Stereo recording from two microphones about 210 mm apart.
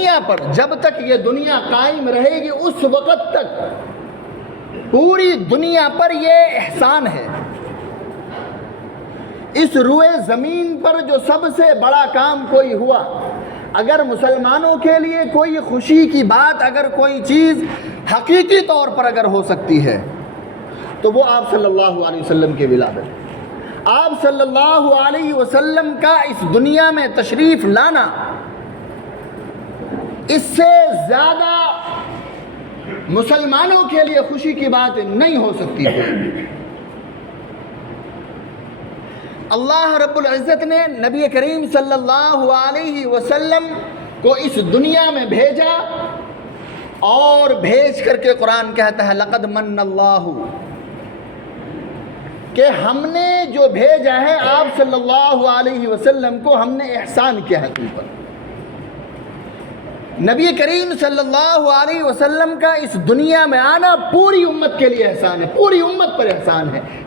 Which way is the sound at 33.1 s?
50° left (ahead or behind).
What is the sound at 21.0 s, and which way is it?
A man's voice, 55° left (ahead or behind).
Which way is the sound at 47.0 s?
45° left (ahead or behind).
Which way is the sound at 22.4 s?
45° left (ahead or behind).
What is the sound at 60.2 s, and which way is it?
A man's voice, 55° left (ahead or behind).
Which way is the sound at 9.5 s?
60° left (ahead or behind).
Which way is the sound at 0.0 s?
55° left (ahead or behind).